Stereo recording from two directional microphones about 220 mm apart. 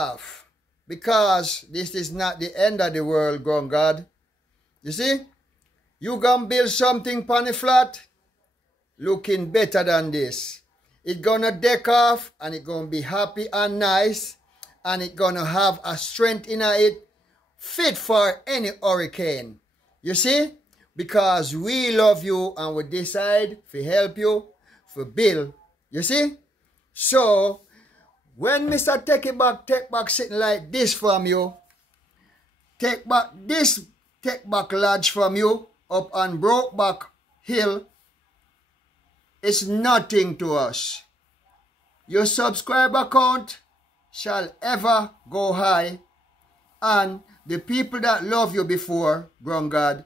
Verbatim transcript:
because this is not the end of the world, grown God. You see? You gonna build something on the flat looking better than this. It gonna deck off and it gonna be happy and nice, and it gonna have a strength in it fit for any hurricane. You see? Because we love you and we decide to help you for build. You see? So when Mister Take It Back, take back sitting like this from you, take back this take back lodge from you up on Brokeback Hill, it's nothing to us. Your subscriber count shall ever go high, and the people that love you before, grown God,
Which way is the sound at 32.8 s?
Centre (ahead or behind).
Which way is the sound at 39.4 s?
Centre (ahead or behind).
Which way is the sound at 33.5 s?
5° left (ahead or behind).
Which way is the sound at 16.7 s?
5° left (ahead or behind).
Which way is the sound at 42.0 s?
5° left (ahead or behind).